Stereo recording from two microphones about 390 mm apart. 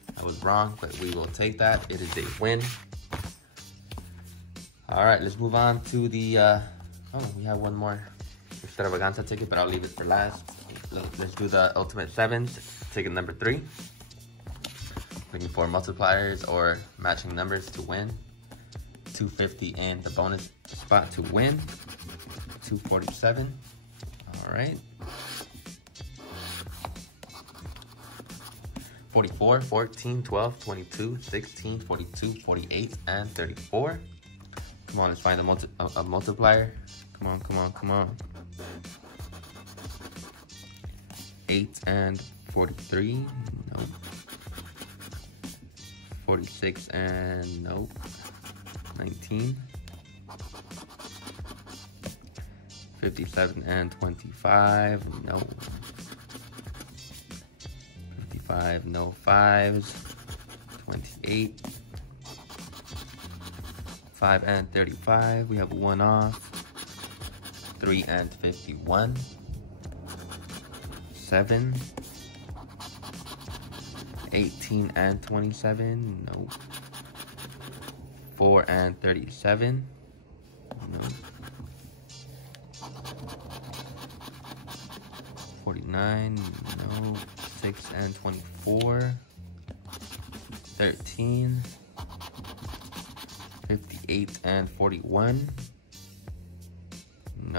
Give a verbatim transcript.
I was wrong, but we will take that. It is a win. All right, let's move on to the, uh, oh, we have one more Extravaganza ticket, but I'll leave it for last. Let's do the Ultimate Sevens, ticket number three. Looking for multipliers or matching numbers to win. two fifty and the bonus spot to win. two forty-seven. All right. forty-four, fourteen, twelve, twenty-two, sixteen, forty-two, forty-eight, and thirty-four. Come on, let's find a, multi a, a multiplier. Come on, come on, come on. eight and forty-three. Nope. forty-six and nope. nineteen. fifty-seven and twenty-five. No. fifty-five, no fives. twenty-eight. five and thirty-five. We have one off. three and fifty-one. seven. eighteen and twenty-seven. Nope. four and thirty-seven. Nope. forty-nine. No. six and twenty-four. thirteen. fifty-eight and forty-one. No.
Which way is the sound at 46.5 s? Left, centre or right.
Left.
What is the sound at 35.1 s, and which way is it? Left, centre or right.
Speech, left.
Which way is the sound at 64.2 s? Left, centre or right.
Left.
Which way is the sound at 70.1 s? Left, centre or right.
Centre.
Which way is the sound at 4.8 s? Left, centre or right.
Centre.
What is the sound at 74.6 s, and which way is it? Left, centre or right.
Speech, left.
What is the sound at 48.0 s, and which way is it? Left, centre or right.
Music, centre.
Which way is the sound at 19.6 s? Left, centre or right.
Centre.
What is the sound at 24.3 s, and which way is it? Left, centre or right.
Music, centre.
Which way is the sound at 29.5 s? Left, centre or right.
Centre.